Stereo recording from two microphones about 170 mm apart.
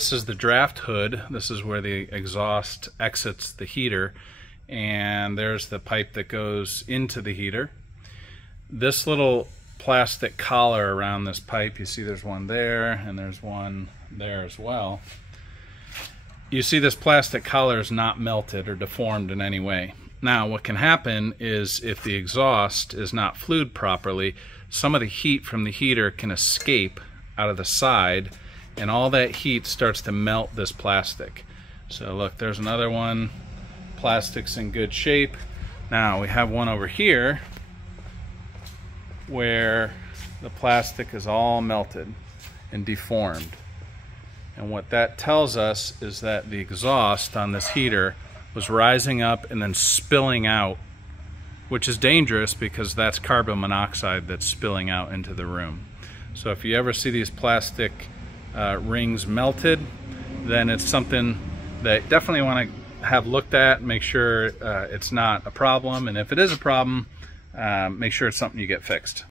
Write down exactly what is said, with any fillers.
This is the draft hood. This is where the exhaust exits the heater, and there's the pipe that goes into the heater. This little plastic collar around this pipe, you see there's one there and there's one there as well. You see this plastic collar is not melted or deformed in any way. Now what can happen is if the exhaust is not flued properly, some of the heat from the heater can escape out of the side, and all that heat starts to melt this plastic. So look, there's another one. Plastic's in good shape. Now we have one over here where the plastic is all melted and deformed. And what that tells us is that the exhaust on this heater was rising up and then spilling out, which is dangerous because that's carbon monoxide that's spilling out into the room. So if you ever see these plastic uh, rings melted, then it's something that definitely want to have looked at, make sure uh, it's not a problem, and if it is a problem, uh, make sure it's something you get fixed.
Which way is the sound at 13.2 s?
25° right (ahead or behind).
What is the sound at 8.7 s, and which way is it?
Speech, 5° left (ahead or behind).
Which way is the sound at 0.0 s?
5° left (ahead or behind).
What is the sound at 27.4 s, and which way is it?
Speech, 5° right (ahead or behind).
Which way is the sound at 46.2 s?
Centre (ahead or behind).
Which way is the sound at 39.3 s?
5° right (ahead or behind).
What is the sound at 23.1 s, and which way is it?
Speech, 5° left (ahead or behind).